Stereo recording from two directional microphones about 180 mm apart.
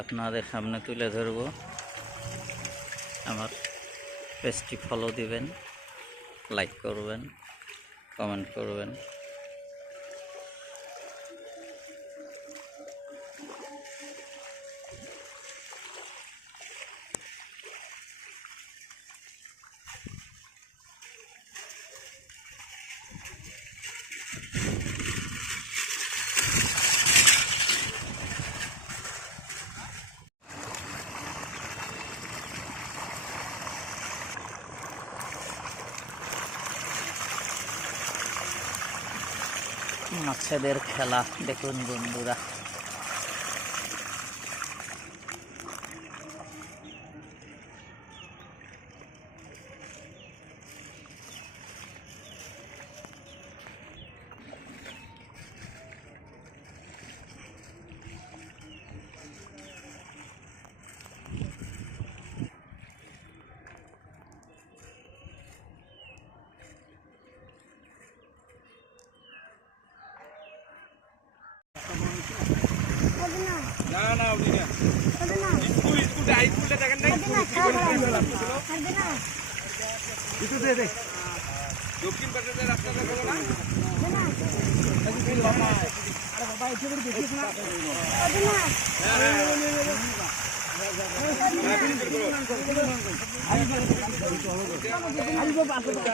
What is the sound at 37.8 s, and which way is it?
Water, 5° left (ahead or behind).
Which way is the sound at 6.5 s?
5° left (ahead or behind).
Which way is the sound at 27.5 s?
25° left (ahead or behind).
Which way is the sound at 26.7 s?
25° left (ahead or behind).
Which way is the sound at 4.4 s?
5° left (ahead or behind).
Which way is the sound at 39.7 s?
Centre (ahead or behind).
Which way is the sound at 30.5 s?
Centre (ahead or behind).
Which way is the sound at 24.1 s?
Centre (ahead or behind).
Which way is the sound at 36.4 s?
Centre (ahead or behind).